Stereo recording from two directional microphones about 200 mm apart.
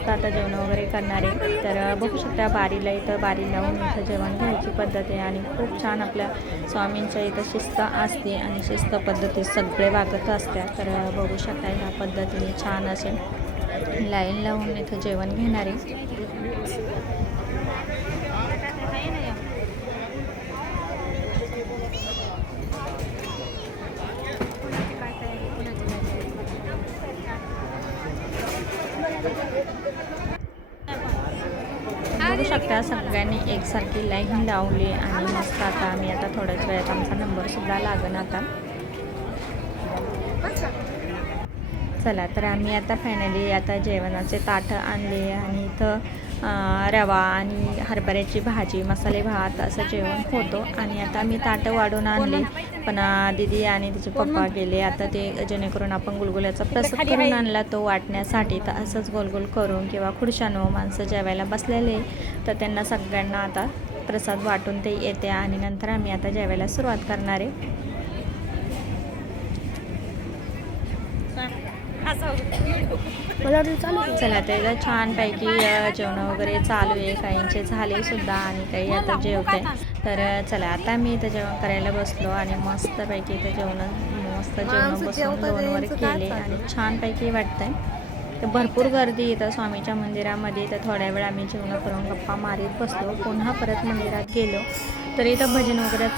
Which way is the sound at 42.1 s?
10° right (ahead or behind).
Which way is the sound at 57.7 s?
5° right (ahead or behind).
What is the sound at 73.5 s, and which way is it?
Speech, 15° left (ahead or behind).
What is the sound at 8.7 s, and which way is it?
Speech, 20° right (ahead or behind).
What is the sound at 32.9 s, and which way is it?
A woman's voice, 5° right (ahead or behind).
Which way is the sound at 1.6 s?
5° right (ahead or behind).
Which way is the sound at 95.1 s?
Centre (ahead or behind).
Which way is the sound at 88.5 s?
10° right (ahead or behind).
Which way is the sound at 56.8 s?
10° left (ahead or behind).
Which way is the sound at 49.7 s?
35° right (ahead or behind).